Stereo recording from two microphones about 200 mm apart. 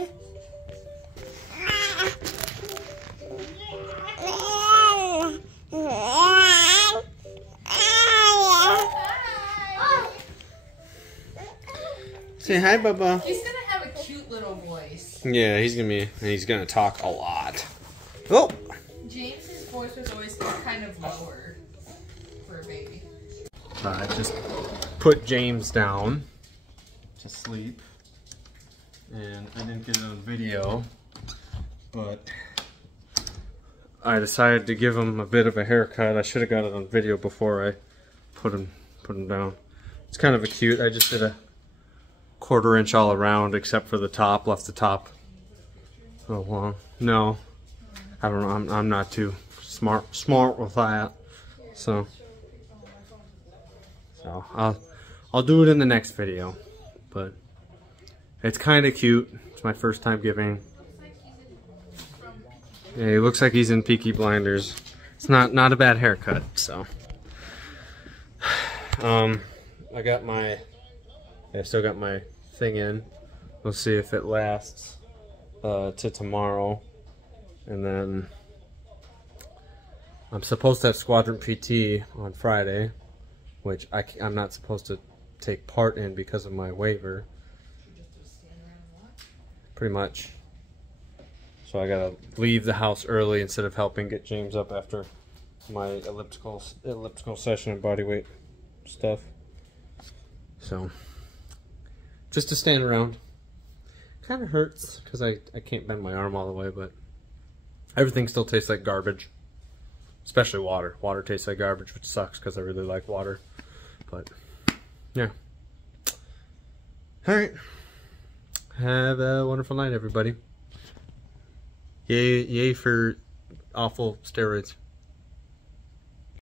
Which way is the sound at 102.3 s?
20° right (ahead or behind).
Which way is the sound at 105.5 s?
25° right (ahead or behind).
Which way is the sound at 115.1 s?
5° right (ahead or behind).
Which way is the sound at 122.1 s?
5° right (ahead or behind).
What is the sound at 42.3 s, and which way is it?
Speech, centre (ahead or behind).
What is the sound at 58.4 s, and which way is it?
Speech, 10° right (ahead or behind).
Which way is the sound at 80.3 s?
10° right (ahead or behind).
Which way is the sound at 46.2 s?
Centre (ahead or behind).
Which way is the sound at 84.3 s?
15° right (ahead or behind).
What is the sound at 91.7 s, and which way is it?
Speech, centre (ahead or behind).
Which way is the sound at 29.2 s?
Centre (ahead or behind).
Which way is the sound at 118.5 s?
5° right (ahead or behind).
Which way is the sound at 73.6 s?
Centre (ahead or behind).